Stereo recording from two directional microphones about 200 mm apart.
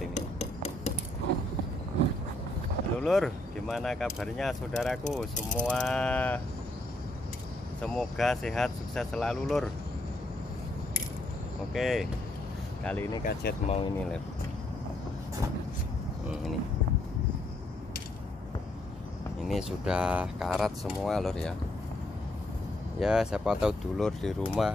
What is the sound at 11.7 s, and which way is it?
Speech, centre (ahead or behind).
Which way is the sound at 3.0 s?
Centre (ahead or behind).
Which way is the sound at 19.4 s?
5° right (ahead or behind).